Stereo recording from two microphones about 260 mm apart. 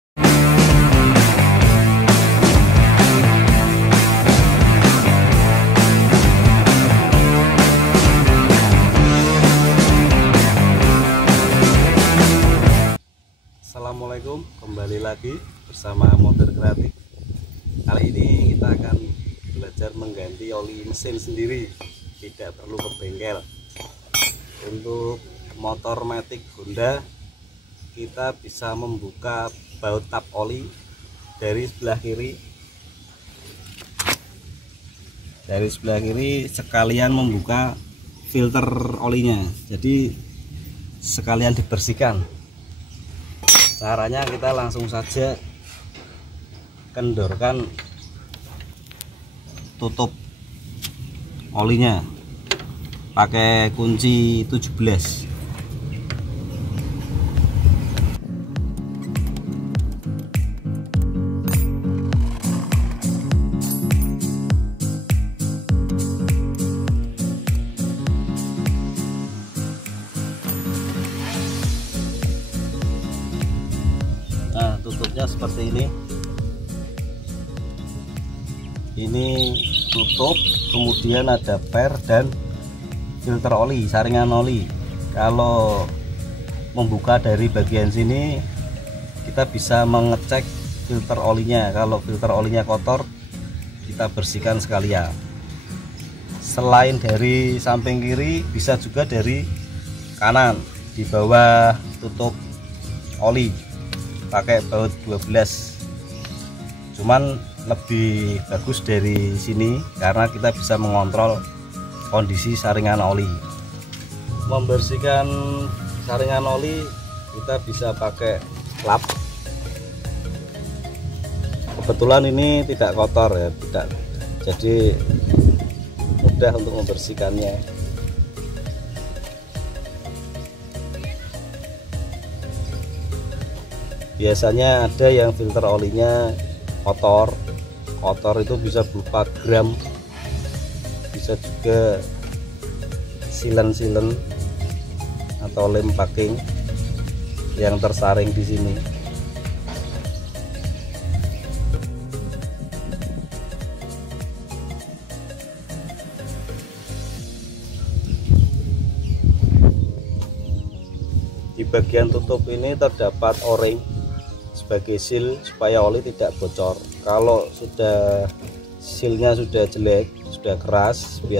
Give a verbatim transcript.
Assalamualaikum, kembali lagi bersama Motor Kreatif. Kali ini kita akan belajar mengganti oli mesin sendiri, tidak perlu ke bengkel. Untuk motor Matic Honda, kita bisa membuka baut tap oli dari sebelah kiri. Dari sebelah kiri sekalian membuka filter olinya, jadi sekalian dibersihkan. Caranya kita langsung saja kendorkan tutup olinya pakai kunci tujuh belas. Nah, tutupnya seperti ini. Ini tutup, kemudian ada per dan filter oli, saringan oli. Kalau membuka dari bagian sini, kita bisa mengecek filter olinya. Kalau filter olinya kotor, kita bersihkan sekalian. Selain dari samping kiri, bisa juga dari kanan, di bawah tutup oli, pakai baut dua belas. Cuman lebih bagus dari sini karena kita bisa mengontrol kondisi saringan oli. Membersihkan saringan oli kita bisa pakai lap. Kebetulan ini tidak kotor ya, tidak, jadi mudah untuk membersihkannya. Biasanya ada yang filter olinya kotor. Kotor itu bisa berupa gram, bisa juga silen-silen atau lem packing yang tersaring di sini. Di bagian tutup ini terdapat o-ring sebagai seal supaya oli tidak bocor. Kalau sudah sealnya sudah jelek, sudah keras, biasanya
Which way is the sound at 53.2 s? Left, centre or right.
Centre.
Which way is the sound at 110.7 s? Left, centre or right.
Centre.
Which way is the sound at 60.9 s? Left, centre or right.
Centre.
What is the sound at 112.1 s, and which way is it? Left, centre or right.
Speech, centre.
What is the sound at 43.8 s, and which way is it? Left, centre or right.
Speech, centre.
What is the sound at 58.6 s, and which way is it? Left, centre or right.
Music, centre.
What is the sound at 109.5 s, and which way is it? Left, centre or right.
Speech, centre.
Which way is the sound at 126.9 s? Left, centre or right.
Centre.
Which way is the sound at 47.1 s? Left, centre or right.
Centre.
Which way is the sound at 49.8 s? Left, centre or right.
Centre.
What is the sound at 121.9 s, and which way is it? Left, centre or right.
Speech, centre.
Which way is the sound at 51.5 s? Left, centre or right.
Centre.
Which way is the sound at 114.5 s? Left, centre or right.
Centre.